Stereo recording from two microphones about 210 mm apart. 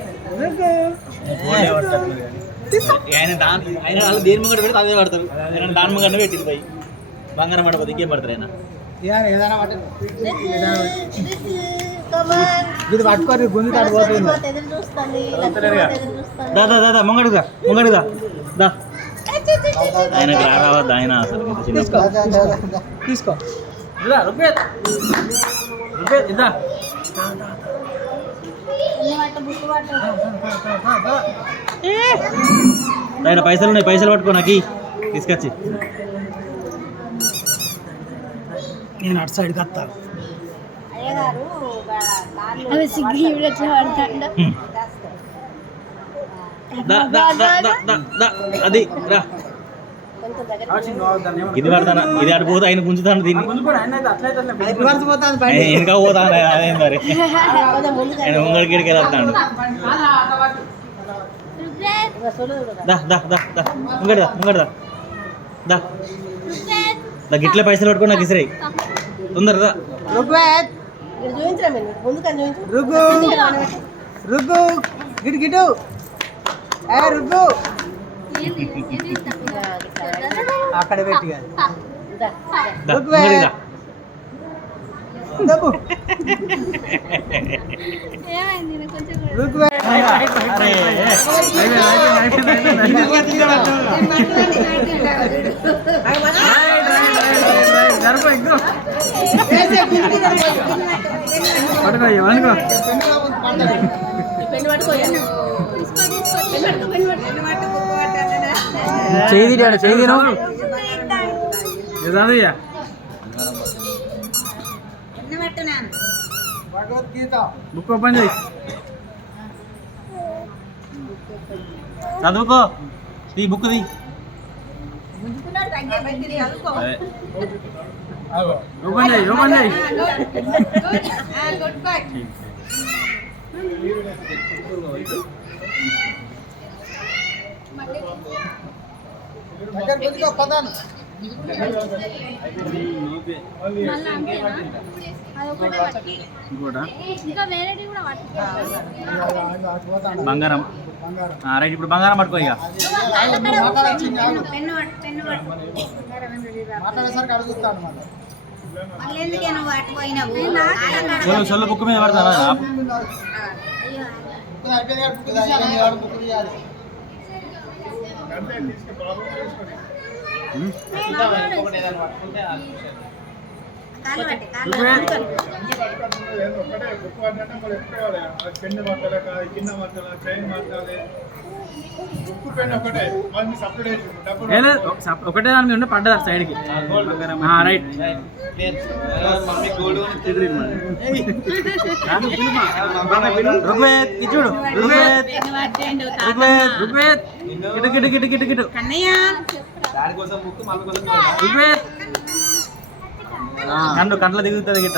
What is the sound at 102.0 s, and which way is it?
Speech, 20° left (ahead or behind).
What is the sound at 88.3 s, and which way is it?
A woman's voice, 15° right (ahead or behind).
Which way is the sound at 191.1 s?
35° left (ahead or behind).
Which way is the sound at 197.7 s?
20° left (ahead or behind).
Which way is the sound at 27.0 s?
25° left (ahead or behind).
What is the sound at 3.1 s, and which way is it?
Speech, 35° left (ahead or behind).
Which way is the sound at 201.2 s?
30° left (ahead or behind).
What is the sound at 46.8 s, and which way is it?
A man's voice, 30° left (ahead or behind).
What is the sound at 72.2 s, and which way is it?
A woman's voice, 10° right (ahead or behind).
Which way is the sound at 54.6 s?
45° left (ahead or behind).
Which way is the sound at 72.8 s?
25° left (ahead or behind).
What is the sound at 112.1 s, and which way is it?
Speech, 15° left (ahead or behind).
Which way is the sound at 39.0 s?
40° left (ahead or behind).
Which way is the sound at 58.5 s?
35° left (ahead or behind).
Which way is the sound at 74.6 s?
5° left (ahead or behind).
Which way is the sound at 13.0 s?
35° left (ahead or behind).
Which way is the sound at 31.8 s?
30° left (ahead or behind).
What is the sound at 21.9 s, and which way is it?
Speech, 40° left (ahead or behind).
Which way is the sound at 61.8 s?
25° left (ahead or behind).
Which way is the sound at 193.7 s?
15° left (ahead or behind).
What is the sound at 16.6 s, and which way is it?
Speech, 35° left (ahead or behind).